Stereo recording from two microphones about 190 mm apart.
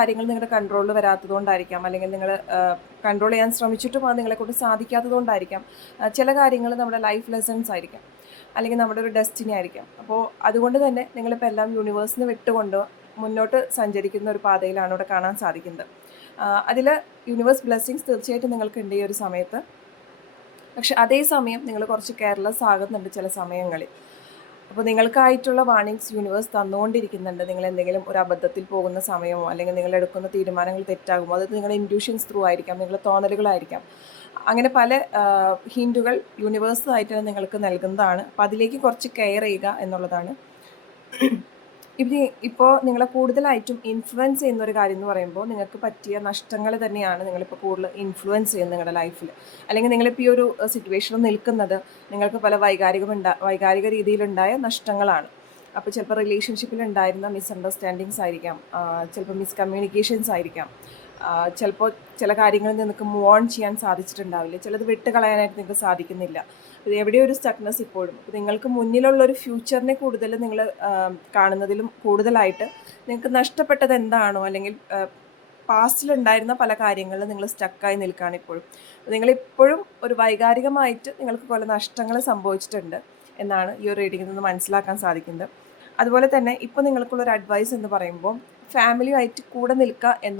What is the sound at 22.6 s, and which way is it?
A woman's voice, 45° left (ahead or behind).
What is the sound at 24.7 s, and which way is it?
A woman's voice, 45° left (ahead or behind).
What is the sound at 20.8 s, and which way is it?
Speech, 45° left (ahead or behind).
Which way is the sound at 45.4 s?
45° left (ahead or behind).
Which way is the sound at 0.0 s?
45° left (ahead or behind).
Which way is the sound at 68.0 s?
40° left (ahead or behind).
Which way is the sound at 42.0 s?
45° left (ahead or behind).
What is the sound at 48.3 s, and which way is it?
A woman's voice, 45° left (ahead or behind).